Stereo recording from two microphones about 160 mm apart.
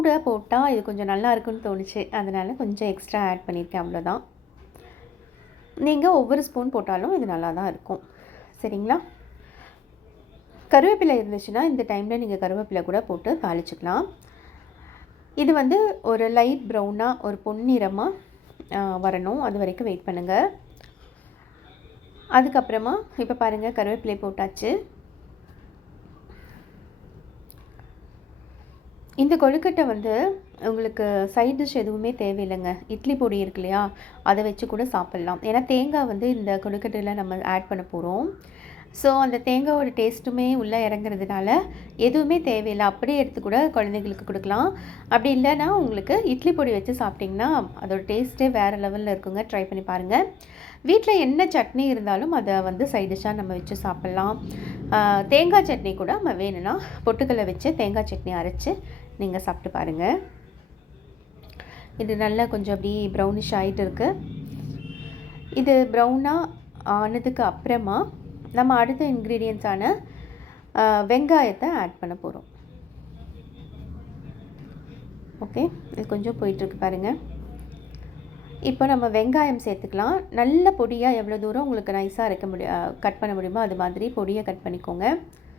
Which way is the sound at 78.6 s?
15° left (ahead or behind).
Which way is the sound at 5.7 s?
10° left (ahead or behind).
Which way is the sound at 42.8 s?
5° left (ahead or behind).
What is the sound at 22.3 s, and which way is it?
A woman's voice, 10° left (ahead or behind).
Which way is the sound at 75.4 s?
15° left (ahead or behind).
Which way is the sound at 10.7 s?
10° left (ahead or behind).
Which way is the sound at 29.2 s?
5° left (ahead or behind).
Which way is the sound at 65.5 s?
15° left (ahead or behind).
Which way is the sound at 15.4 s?
15° left (ahead or behind).